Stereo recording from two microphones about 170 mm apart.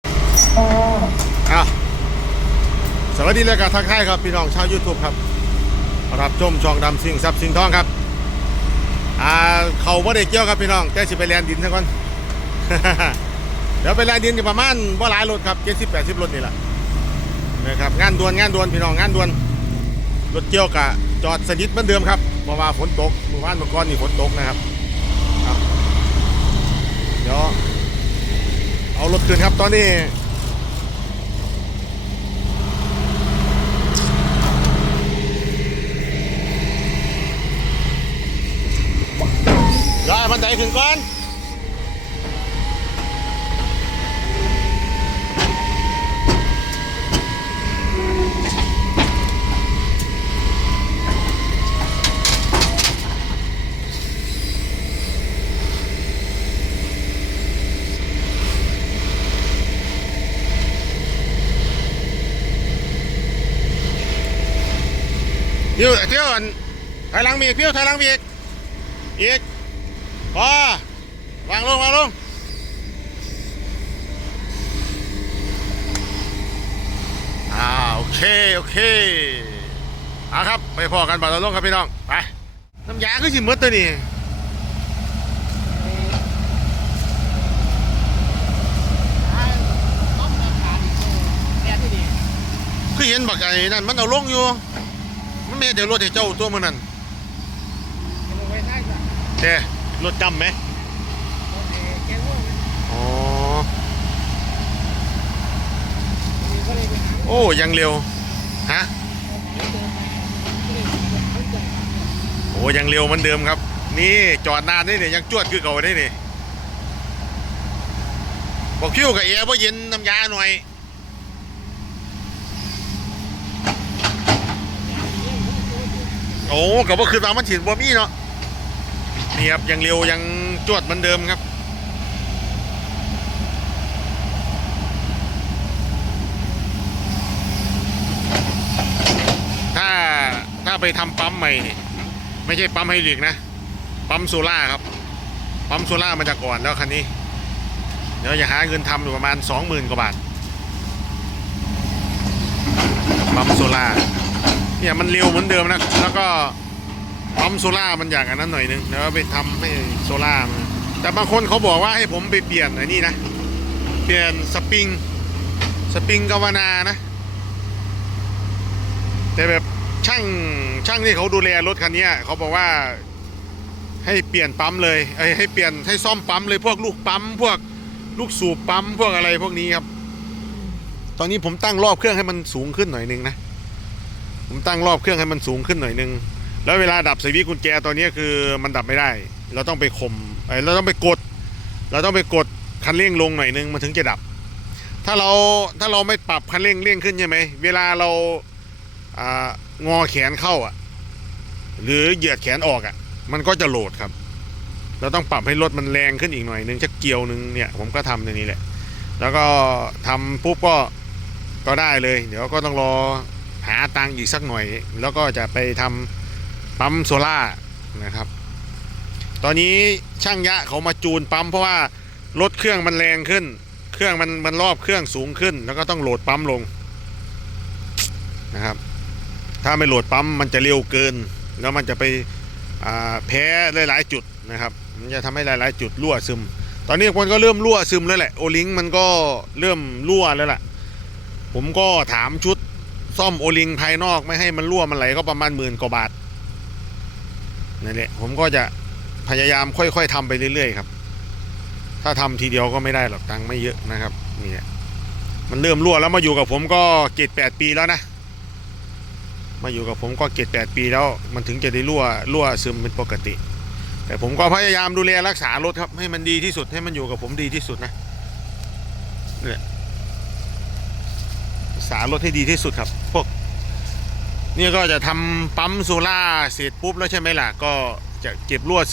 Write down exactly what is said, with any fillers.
อ่ะสวัสดีเลยกับทักทายครับพี่น้องชาวยูทูบครับรับชมช่องดำสิ่งทรัพย์สิ่งทองครับอ่าเขาบ่ได้เกี่ยวครับพี่น้องแค่สิไปแลนดินซะก่อน เดี๋ยวไปแลนดินประมาณบ่หลายรถครับเจ็ดสิบแปดสิบรถนี่แหละนะครับงานด่วนงานด่วนพี่น้องงานด่วนรถเกี่ยวกับจอดสนิทเหมือนเดิมครับเพราะว่าฝนตกเมื่อวานเมื่อก่อนนี่ฝนตกนะครับครับเดี๋ยวเอารถขึ้นครับตอนนี้ย้ายบันไดขึ้นก่อนเที่ยวเที่ยวถอยหลังมีอีกเที่ยวถอยหลังมีอีกอีกพอวางลงวางลงอ่าโอเคโอเคอ่ะครับไปพอกันบ่าวตะลงครับพี่น้องไปน้ำยาคือสิหมดตัวนี้คือเห็นบักไอ้นั่นมันเอาลงอยู่มันไม่เดี๋ยวรถเจ้าตัวมันนั่นเด้รถจำไหมอ๋อโอ้ยังเร็วฮะโอ้ยังเร็วเหมือนเดิมครับนี่จอดนานนี่เนี่ยยังจวดคือเก่าได้นี่บอกคิ้วกับเอ๋ว่าเย็นน้ำยาหน่อยโอ้กับว่าคือตามมันฉีดบอมี่เนาะนี่ครับยังเร็วยังจวดเหมือนเดิมครับถ้าถ้าไปทำปั๊มใหม่ไม่ใช่ปั๊มไฮดรอลิกนะปั๊มโซล่าครับปั๊มโซล่ามันจะก่อนแล้วคันนี้เดี๋ยวจะหาเงินทำอยู่ประมาณสองหมื่นกว่าบาทปั๊มโซล่าเนี่ยมันเร็วเหมือนเดิมนะแล้วก็ปั๊มโซล่ามันอย่างนั้นหน่อยนึงแล้วไปทำให้โซล่ามาแต่บางคนเขาบอกว่าให้ผมไปเปลี่ยนไอ้นี่นะเปลี่ยนสปริงสปริงกาวนานะแต่แบบช่างช่างที่เขาดูแลรถคันนี้เขาบอกว่าให้เปลี่ยนปั๊มเลยให้เปลี่ยนให้ซ่อมปั๊มเลยพวกลูกปั๊มพวกลูกสูบปั๊มพวกอะไรพวกนี้ครับตอนนี้ผมตั้งรอบเครื่องให้มันสูงขึ้นหน่อยนึงนะผมตั้งรอบเครื่องให้มันสูงขึ้นหน่อยนึงแล้วเวลาดับสวิตช์กุญแจตัวนี้คือมันดับไม่ได้เราต้องไปข่มเราต้องไปกดเราต้องไปกดคันเร่งลงหน่อยนึงมันถึงจะดับถ้าเราถ้าเราไม่ปรับคันเร่งเร่งขึ้นใช่ไหมเวลาเราอ่างอแขนเข้าอ่ะหรือเหยียดแขนออกอ่ะมันก็จะโหลดครับเราต้องปรับให้รถมันแรงขึ้นอีกหน่อยนึงชักเกียวนึงเนี่ยผมก็ทำในนี้แหละแล้วก็ทำปุ๊บก็ก็ได้เลยเดี๋ยวก็ต้องรอหาตังค์อีกสักหน่อยแล้วก็จะไปทำปั๊มโซล่านะครับตอนนี้ช่างยะเขามาจูนปั๊มเพราะว่ารถเครื่องมันแรงขึ้นเครื่องมันมันรอบเครื่องสูงขึ้นแล้วก็ต้องโหลดปั๊มลงนะครับถ้าไม่โหลดปั๊มมันจะเร็วเกินแล้วมันจะไปแพ้หลายๆจุดนะครับมันจะทำให้หลายๆจุดรั่วซึมตอนนี้คนก็เริ่มรั่วซึมแล้วแหละโอลิงมันก็เริ่มรั่วแล้วล่ะผมก็ถามชุดซ่อมโอลิงภายนอกไม่ให้มันรั่วมันไหลก็ประมาณหมื่นกว่าบาทนั่นแหละผมก็จะพยายามค่อยๆทำไปเรื่อยๆครับถ้าทำทีเดียวก็ไม่ได้หรอกตังค์ไม่เยอะนะครับนี่มันเริ่มรั่วแล้วมาอยู่กับผมก็เจ็ดแปดปีแล้วนะมาอยู่กับผมก็เจ็ดแปดปีแล้วมันถึงจะได้รั่วรั่วซึมเป็นปกติแต่ผมก็พยายามดูแลรักษารถครับให้มันดีที่สุดให้มันอยู่กับผมดีที่สุดนะเนี่ยรักษารถให้ดีที่สุดครับพวกนี่ก็จะทำปั๊มโซล่าเสร็จปุ๊บแล้วใช่ไหมล่ะก็จะเก็บรั่ว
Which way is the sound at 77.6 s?
10° left (ahead or behind).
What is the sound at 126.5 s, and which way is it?
Speech, centre (ahead or behind).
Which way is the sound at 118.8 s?
10° left (ahead or behind).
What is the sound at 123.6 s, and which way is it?
Train, centre (ahead or behind).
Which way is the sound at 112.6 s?
10° left (ahead or behind).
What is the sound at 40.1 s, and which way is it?
Speech, 35° left (ahead or behind).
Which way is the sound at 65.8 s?
25° left (ahead or behind).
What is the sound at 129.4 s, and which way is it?
Speech, 10° left (ahead or behind).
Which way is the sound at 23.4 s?
15° right (ahead or behind).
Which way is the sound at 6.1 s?
5° right (ahead or behind).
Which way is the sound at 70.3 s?
35° left (ahead or behind).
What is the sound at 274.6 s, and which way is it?
Speech, 10° left (ahead or behind).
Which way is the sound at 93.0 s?
5° left (ahead or behind).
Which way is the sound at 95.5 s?
5° left (ahead or behind).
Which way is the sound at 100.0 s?
10° right (ahead or behind).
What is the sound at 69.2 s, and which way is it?
Speech, 35° left (ahead or behind).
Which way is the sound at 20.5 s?
5° right (ahead or behind).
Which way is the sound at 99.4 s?
10° left (ahead or behind).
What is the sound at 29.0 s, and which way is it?
Speech, 10° right (ahead or behind).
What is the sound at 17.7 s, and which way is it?
Speech, 5° right (ahead or behind).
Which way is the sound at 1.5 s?
Centre (ahead or behind).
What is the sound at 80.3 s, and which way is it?
Speech, 10° left (ahead or behind).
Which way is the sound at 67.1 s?
25° left (ahead or behind).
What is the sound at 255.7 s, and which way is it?
Speech, 25° left (ahead or behind).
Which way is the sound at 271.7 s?
20° left (ahead or behind).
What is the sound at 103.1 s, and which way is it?
Chainsaw, 5° right (ahead or behind).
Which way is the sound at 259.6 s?
20° left (ahead or behind).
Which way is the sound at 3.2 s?
5° right (ahead or behind).